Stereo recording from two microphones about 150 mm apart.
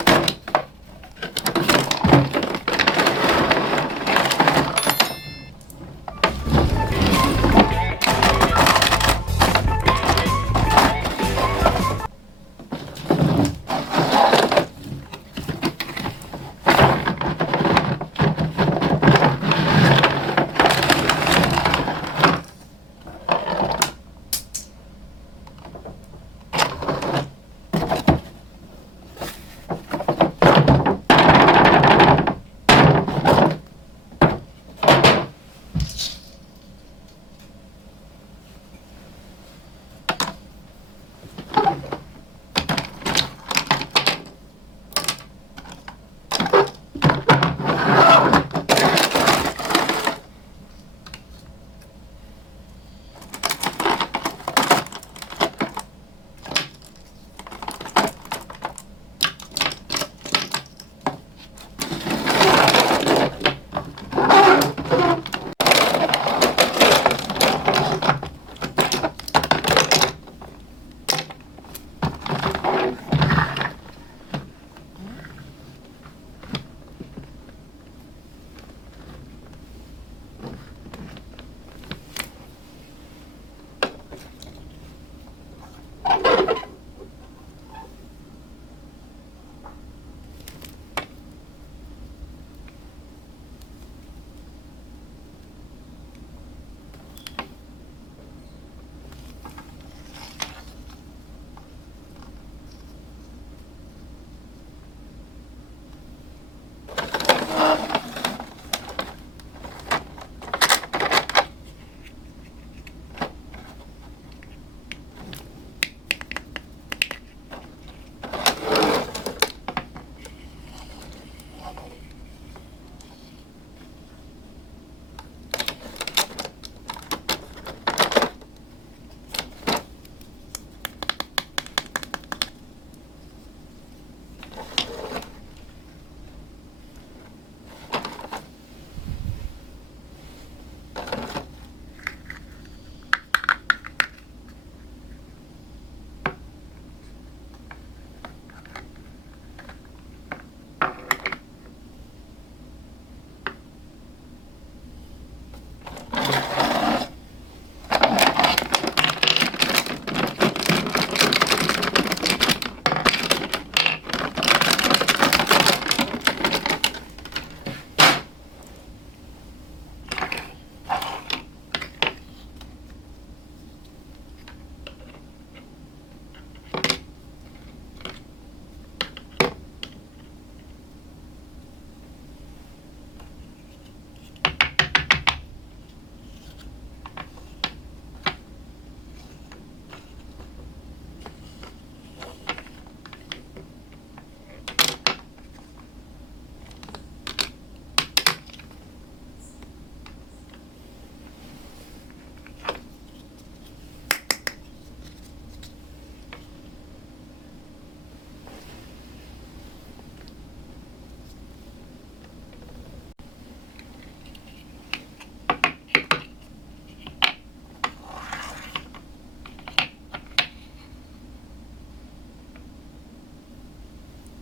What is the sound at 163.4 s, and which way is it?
Typewriter, centre (ahead or behind).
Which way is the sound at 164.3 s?
10° right (ahead or behind).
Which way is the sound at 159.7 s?
Centre (ahead or behind).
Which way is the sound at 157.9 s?
20° right (ahead or behind).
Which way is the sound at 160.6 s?
5° right (ahead or behind).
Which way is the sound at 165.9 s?
15° right (ahead or behind).